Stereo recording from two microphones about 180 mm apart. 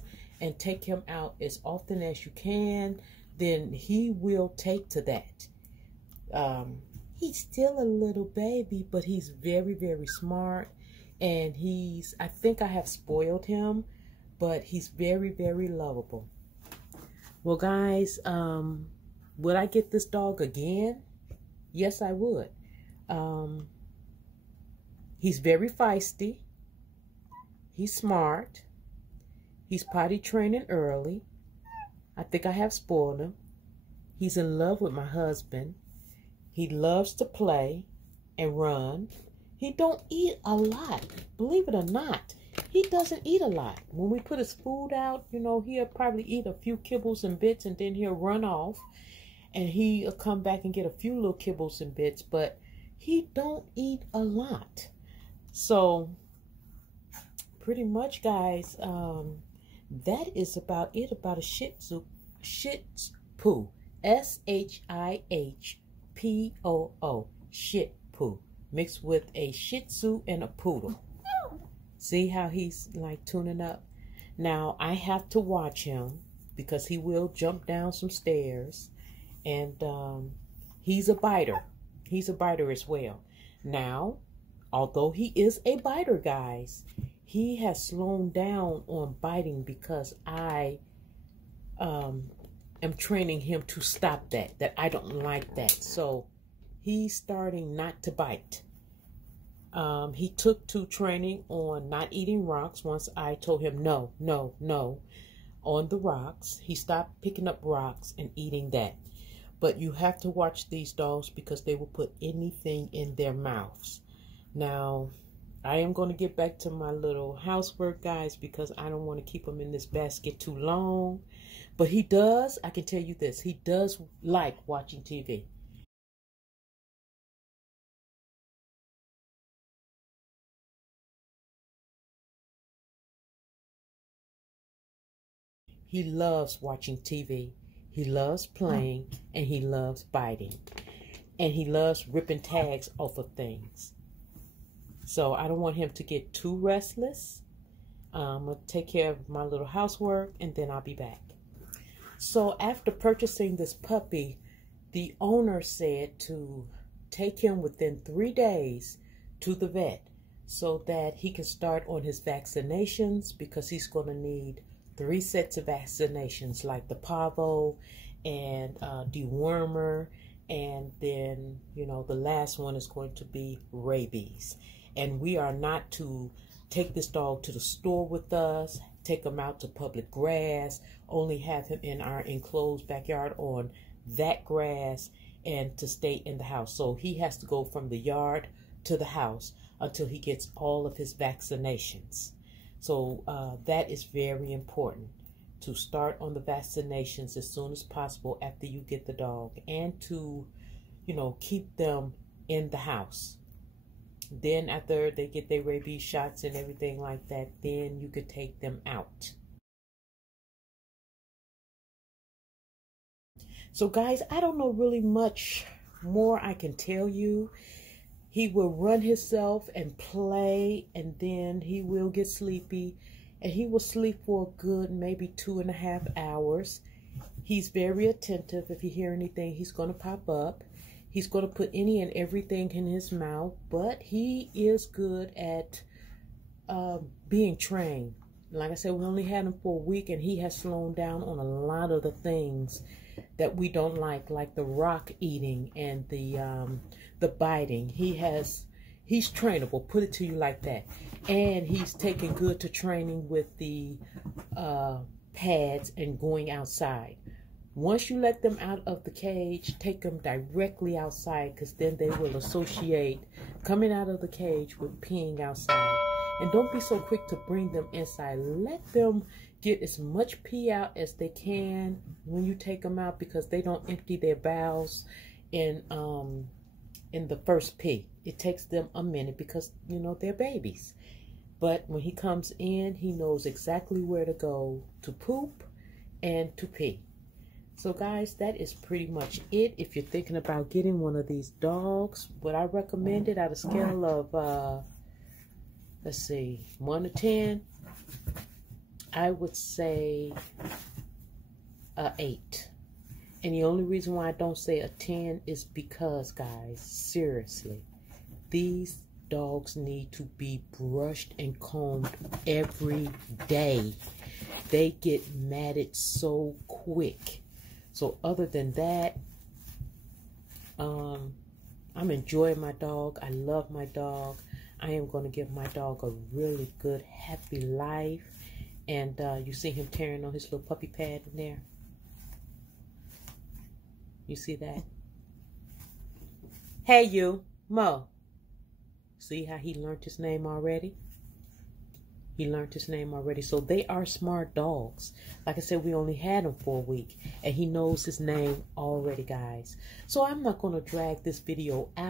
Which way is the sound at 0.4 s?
20° right (ahead or behind).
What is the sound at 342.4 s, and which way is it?
Speech, 5° left (ahead or behind).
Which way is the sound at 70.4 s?
15° right (ahead or behind).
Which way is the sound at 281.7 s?
10° right (ahead or behind).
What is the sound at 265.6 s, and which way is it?
Speech, centre (ahead or behind).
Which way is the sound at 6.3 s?
15° right (ahead or behind).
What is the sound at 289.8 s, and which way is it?
Speech, centre (ahead or behind).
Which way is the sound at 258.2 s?
10° right (ahead or behind).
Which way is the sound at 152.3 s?
10° right (ahead or behind).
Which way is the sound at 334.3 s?
5° left (ahead or behind).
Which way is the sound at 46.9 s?
5° right (ahead or behind).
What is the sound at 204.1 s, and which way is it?
Speech, 15° right (ahead or behind).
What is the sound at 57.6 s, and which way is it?
Speech, 10° right (ahead or behind).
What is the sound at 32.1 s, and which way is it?
Speech, 10° right (ahead or behind).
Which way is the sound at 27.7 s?
10° right (ahead or behind).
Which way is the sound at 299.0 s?
Centre (ahead or behind).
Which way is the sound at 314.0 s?
10° right (ahead or behind).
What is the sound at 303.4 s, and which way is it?
Speech, 5° left (ahead or behind).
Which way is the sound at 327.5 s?
Centre (ahead or behind).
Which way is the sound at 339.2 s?
5° left (ahead or behind).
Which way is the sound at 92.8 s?
10° right (ahead or behind).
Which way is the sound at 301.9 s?
5° left (ahead or behind).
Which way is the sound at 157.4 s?
15° right (ahead or behind).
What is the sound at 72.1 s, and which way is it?
Speech, 15° right (ahead or behind).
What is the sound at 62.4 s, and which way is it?
A woman's voice, 15° right (ahead or behind).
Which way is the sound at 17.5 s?
5° left (ahead or behind).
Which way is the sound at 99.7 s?
25° right (ahead or behind).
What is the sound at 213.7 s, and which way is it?
Speech, 10° right (ahead or behind).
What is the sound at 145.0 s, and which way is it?
Speech, 20° right (ahead or behind).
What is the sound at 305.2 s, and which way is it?
Speech, 5° left (ahead or behind).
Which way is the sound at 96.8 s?
15° right (ahead or behind).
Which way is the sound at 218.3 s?
10° right (ahead or behind).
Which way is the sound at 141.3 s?
15° right (ahead or behind).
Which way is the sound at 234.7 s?
5° right (ahead or behind).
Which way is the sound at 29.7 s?
10° right (ahead or behind).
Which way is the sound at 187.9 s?
10° right (ahead or behind).